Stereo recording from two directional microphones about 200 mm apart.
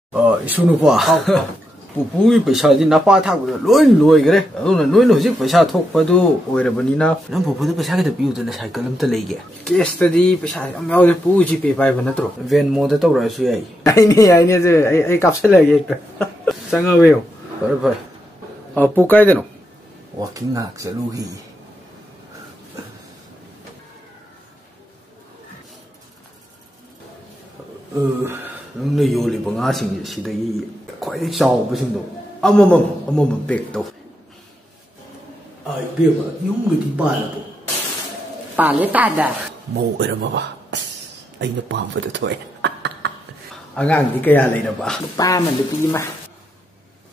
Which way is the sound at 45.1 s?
15° left (ahead or behind).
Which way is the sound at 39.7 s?
60° right (ahead or behind).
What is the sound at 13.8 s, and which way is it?
Speech, 15° left (ahead or behind).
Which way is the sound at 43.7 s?
5° left (ahead or behind).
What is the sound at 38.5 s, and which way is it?
A woman's voice, 10° right (ahead or behind).